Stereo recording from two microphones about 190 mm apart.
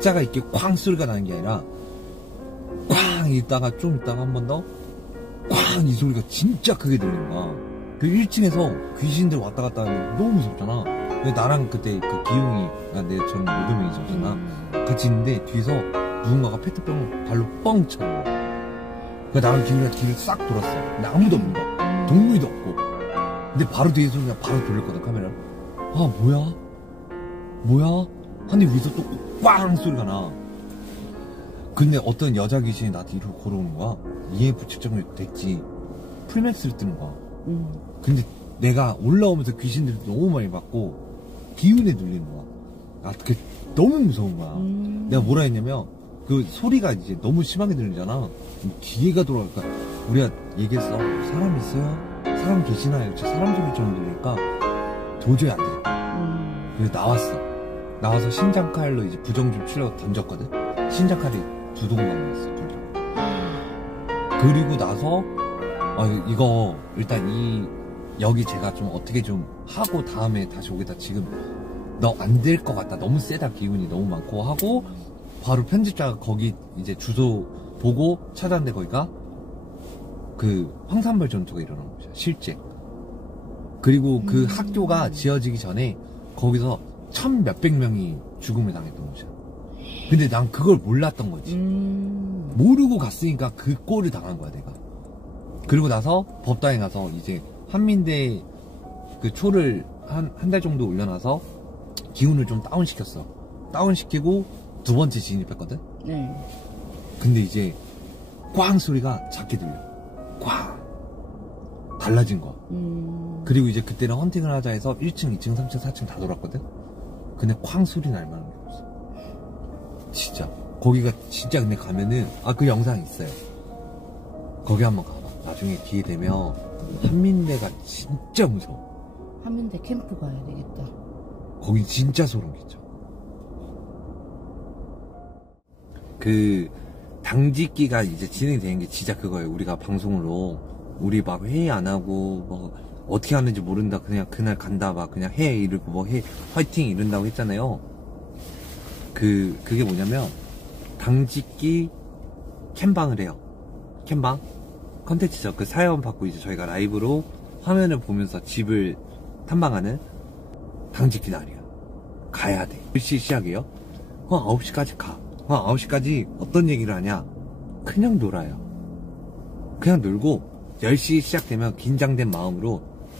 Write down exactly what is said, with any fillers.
자가 이렇게 쾅 소리가 나는 게 아니라 쾅 있다가 좀 있다가 한 번 더 쾅 이 소리가 진짜 크게 들리는 거야. 그 일 층에서 귀신들 왔다 갔다 하면 너무 무섭잖아. 근데 나랑 그때 그 기용이, 아, 내 전 모든 매니저잖아. 음. 같이 있는데 뒤에서 누군가가 페트병을 발로 뻥 차는 거야. 그래서 나랑 기용이랑 뒤를 싹 돌았어. 근데 아무도 없는 거야. 동물이도 없고. 근데 바로 뒤에서 그냥 바로 돌렸거든, 카메라를. 아, 뭐야? 뭐야? 하니 위에서 또 꽝 소리가 나. 근데 어떤 여자 귀신이 나한테 이러고 걸어오는 거야. 이에프 측정이 됐지. 풀맥스를 뜨는 거야. 음. 근데 내가 올라오면서 귀신들이 너무 많이 봤고 기운에 눌리는 거야. 아, 그게 너무 무서운 거야. 음. 내가 뭐라 했냐면 그 소리가 이제 너무 심하게 들리잖아. 기계가 돌아갈까. 우리가 얘기했어. 사람 있어요? 사람 계시나요? 사람 소리처럼 들리니까 도저히 안 되겠다. 음. 그래서 나왔어. 나와서 신장칼로 이제 부정 좀 치려고 던졌거든. 신장칼이 두 동만 났어. 그리고 나서 아, 이거 일단 이 여기 제가 좀 어떻게 좀 하고 다음에 다시 오겠다. 지금 너 안 될 것 같다. 너무 세다. 기운이 너무 많고 하고 바로 편집자가 거기 이제 주소 보고 찾았는데 거기가 그 황산벌 전투가 일어난 거죠. 실제. 그리고 그 음. 학교가 지어지기 전에 거기서 천 몇백 명이 죽음을 당했던 거죠. 근데 난 그걸 몰랐던 거지. 음. 모르고 갔으니까 그 꼴을 당한 거야 내가. 그리고 나서 법당에 가서 이제 한민대 그 초를 한 한 달 정도 올려놔서 기운을 좀 다운시켰어. 다운시키고 두 번째 진입했거든. 네. 근데 이제 꽝 소리가 작게 들려. 꽝. 달라진 거야. 음. 그리고 이제 그때는 헌팅을 하자 해서 일 층, 이 층, 삼 층, 사 층 다 돌았거든. 근데 쾅 소리 날 만한 게 없어. 진짜. 거기가 진짜 근데 가면은 아, 그 영상 있어요. 거기 한번 가봐. 나중에 기회 되면 한민대가 진짜 무서워. 한민대 캠프 가야 되겠다. 거기 진짜 소름 끼쳐. 그 당직기가 이제 진행되는 게 진짜 그거예요. 우리가 방송으로 우리 막 회의 안 하고 뭐 어떻게 하는지 모른다. 그냥 그날 간다 막 그냥 해 이러고 뭐 해 화이팅 이런다고 했잖아요. 그 그게 뭐냐면 당직기 캠방을 해요. 캠방 컨텐츠죠. 그 사연 받고 이제 저희가 라이브로 화면을 보면서 집을 탐방하는 당직기 날이야. 가야 돼. 몇 시 시작이에요? 어, 아홉 시까지 가. 어, 아홉 시까지 어떤 얘기를 하냐? 그냥 놀아요. 그냥 놀고 열 시 시작되면 긴장된 마음으로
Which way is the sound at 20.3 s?
Centre (ahead or behind).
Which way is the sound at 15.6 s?
Centre (ahead or behind).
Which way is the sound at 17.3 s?
25° left (ahead or behind).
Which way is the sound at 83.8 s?
25° left (ahead or behind).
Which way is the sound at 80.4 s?
25° left (ahead or behind).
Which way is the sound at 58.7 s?
25° left (ahead or behind).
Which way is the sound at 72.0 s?
25° left (ahead or behind).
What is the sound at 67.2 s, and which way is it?
Speech, 5° right (ahead or behind).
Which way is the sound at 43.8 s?
25° left (ahead or behind).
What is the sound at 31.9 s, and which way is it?
Speech, 25° left (ahead or behind).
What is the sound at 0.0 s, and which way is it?
Speech, 25° left (ahead or behind).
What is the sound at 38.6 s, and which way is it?
Speech, 25° left (ahead or behind).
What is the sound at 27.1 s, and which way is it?
Music, centre (ahead or behind).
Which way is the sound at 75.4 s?
25° left (ahead or behind).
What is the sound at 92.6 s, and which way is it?
Speech, 25° left (ahead or behind).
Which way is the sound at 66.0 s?
25° left (ahead or behind).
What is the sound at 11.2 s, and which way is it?
Speech, 25° left (ahead or behind).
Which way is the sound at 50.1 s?
25° left (ahead or behind).